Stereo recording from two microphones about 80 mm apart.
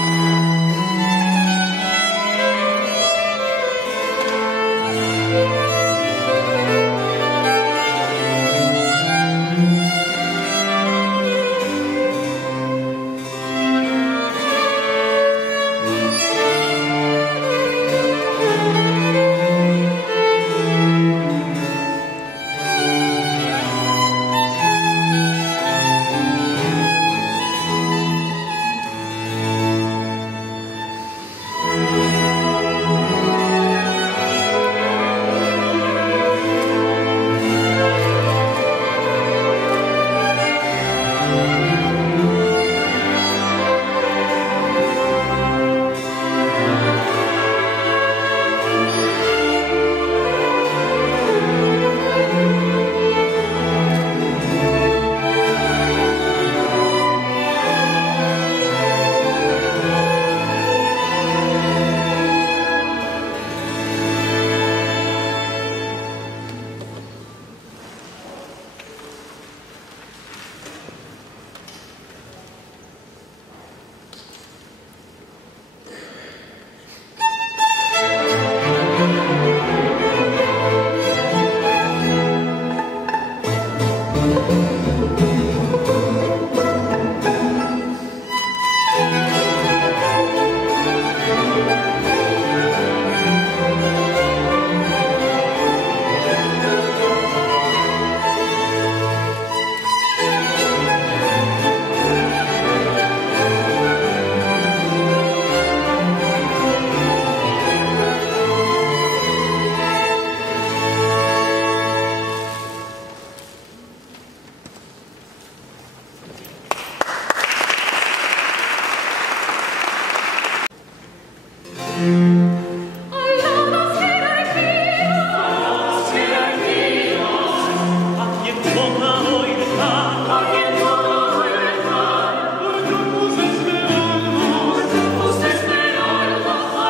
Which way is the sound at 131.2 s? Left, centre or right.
Right.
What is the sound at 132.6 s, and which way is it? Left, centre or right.
Music, centre.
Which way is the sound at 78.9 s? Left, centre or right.
Right.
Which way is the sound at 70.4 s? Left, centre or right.
Centre.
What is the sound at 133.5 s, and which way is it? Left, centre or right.
Music, centre.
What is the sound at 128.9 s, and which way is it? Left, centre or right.
Music, centre.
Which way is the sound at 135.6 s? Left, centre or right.
Centre.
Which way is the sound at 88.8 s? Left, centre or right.
Right.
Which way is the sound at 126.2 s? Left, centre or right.
Right.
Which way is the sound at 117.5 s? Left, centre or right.
Centre.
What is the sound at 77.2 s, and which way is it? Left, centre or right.
Violin, right.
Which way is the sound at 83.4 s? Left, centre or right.
Centre.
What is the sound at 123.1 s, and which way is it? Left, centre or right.
Opera, right.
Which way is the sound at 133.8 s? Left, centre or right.
Right.